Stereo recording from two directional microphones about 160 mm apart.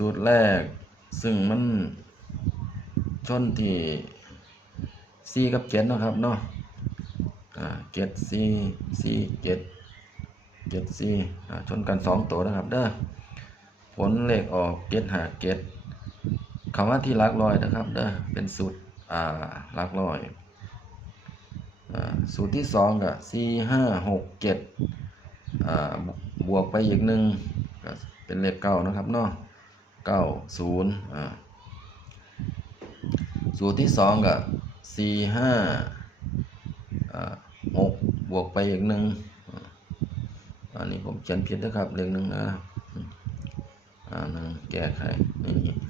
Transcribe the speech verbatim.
สูตรแรกซึ่งมันชนที่สี่กับเจ็ดนะครับเนาะอ่าเจ็ดสี่สี่เจ็ดเจ็ดสี่อ่าชนกันสองตัวนะครับเด้อผลเลขออกเจ็ดห้าเจ็ดคำว่าที่หลักร้อยนะครับเด้อเป็นสูตรอ่าหลักร้อยอ่าสูตรที่สองก็สี่ห้าหกเจ็ดอ่าบวกไปอีกหนึ่งก็เป็นเลขเก้านะครับเนาะเก้าศูนย์อ่าสูตรที่สองก็สี่ห้าหกบวกไปอีกหนึ่งอันนี้ผมเขียนผิดนะครับเลขหนึ่งนะอ่าหนึ่งแก้ไขนี่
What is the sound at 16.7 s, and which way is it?
Speech, 10° left (ahead or behind).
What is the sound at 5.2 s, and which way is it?
Speech, 15° left (ahead or behind).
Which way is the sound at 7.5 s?
15° left (ahead or behind).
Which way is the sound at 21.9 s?
20° left (ahead or behind).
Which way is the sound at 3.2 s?
20° left (ahead or behind).